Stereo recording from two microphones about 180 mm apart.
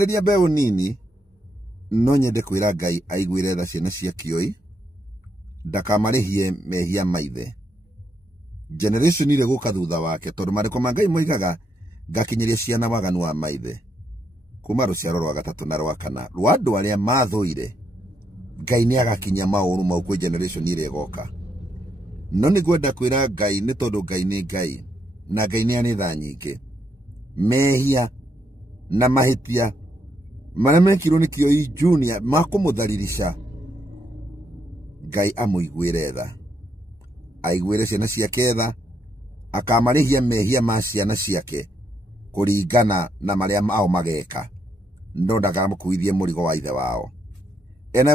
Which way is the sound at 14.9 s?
15° left (ahead or behind).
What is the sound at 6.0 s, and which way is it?
A man's voice, 15° left (ahead or behind).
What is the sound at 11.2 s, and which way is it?
A man's voice, 15° left (ahead or behind).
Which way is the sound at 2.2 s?
15° left (ahead or behind).